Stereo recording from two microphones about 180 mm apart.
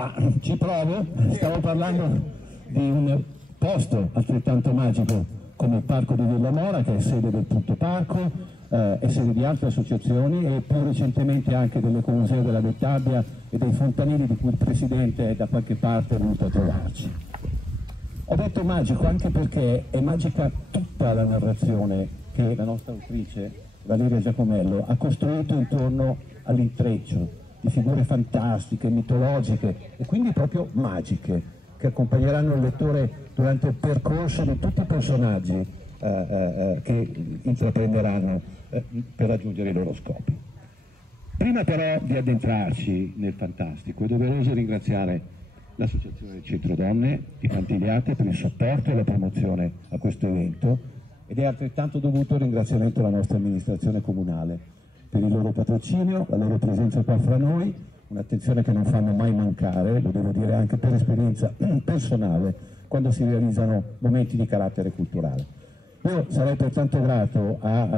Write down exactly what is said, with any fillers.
Ci provo, stavo parlando di un posto altrettanto magico come il Parco di Villamora, che è sede del Punto Parco, eh, è sede di altre associazioni e più recentemente anche dell'Ecomuseo della Vettabbia e dei Fontanili, di cui il Presidente è da qualche parte venuto a trovarci. Ho detto magico anche perché è magica tutta la narrazione che la nostra autrice Valeria Giacomello ha costruito intorno all'intreccio di figure fantastiche, mitologiche e quindi proprio magiche, che accompagneranno il lettore durante il percorso di tutti i personaggi eh, eh, che intraprenderanno eh, per raggiungere i loro scopi. Prima però di addentrarci nel fantastico, è doveroso ringraziare l'Associazione del Centro Donne di Pantigliate per il supporto e la promozione a questo evento, ed è altrettanto dovuto il ringraziamento alla nostra amministrazione comunale per il loro patrocinio, la loro presenza qua fra noi, un'attenzione che non fanno mai mancare, lo devo dire anche per esperienza personale, quando si realizzano momenti di carattere culturale. Io sarei pertanto grato a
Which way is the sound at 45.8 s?
60° right (ahead or behind).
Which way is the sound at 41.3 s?
55° right (ahead or behind).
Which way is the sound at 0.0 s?
25° right (ahead or behind).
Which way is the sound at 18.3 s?
20° right (ahead or behind).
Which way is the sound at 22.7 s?
20° right (ahead or behind).